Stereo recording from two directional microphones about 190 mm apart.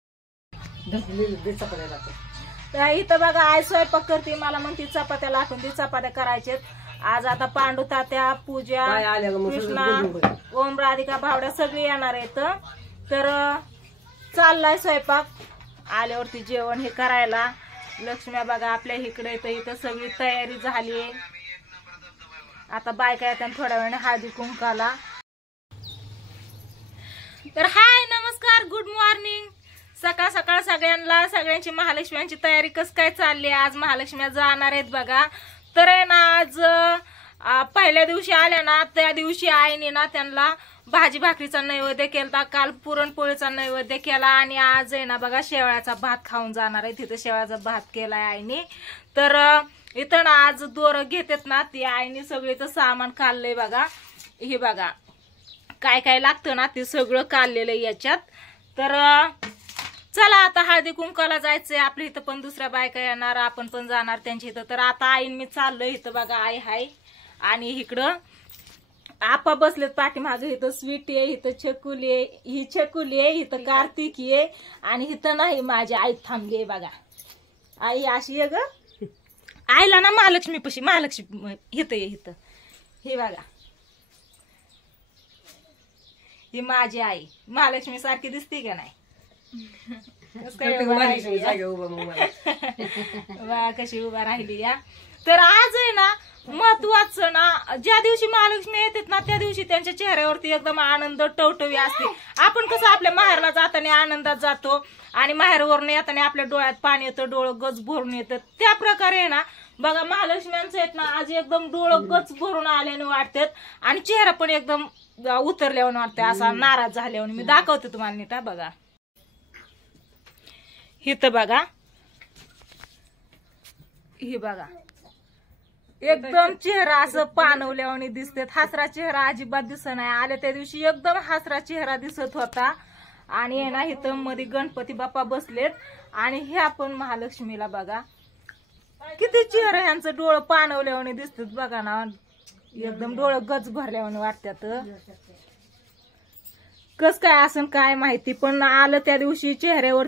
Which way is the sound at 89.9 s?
10° left (ahead or behind).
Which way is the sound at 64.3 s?
Centre (ahead or behind).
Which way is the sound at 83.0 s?
20° left (ahead or behind).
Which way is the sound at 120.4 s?
Centre (ahead or behind).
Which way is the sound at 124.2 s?
Centre (ahead or behind).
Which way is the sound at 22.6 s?
5° right (ahead or behind).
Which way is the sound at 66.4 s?
35° left (ahead or behind).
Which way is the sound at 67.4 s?
15° left (ahead or behind).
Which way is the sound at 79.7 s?
10° left (ahead or behind).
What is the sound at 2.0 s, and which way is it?
A woman's voice, 15° right (ahead or behind).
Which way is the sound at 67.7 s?
Centre (ahead or behind).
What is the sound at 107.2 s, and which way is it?
A woman's voice, 10° left (ahead or behind).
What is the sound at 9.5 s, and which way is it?
A woman's voice, 15° right (ahead or behind).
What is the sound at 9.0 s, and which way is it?
Speech, 15° left (ahead or behind).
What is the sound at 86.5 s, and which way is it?
Speech, 15° left (ahead or behind).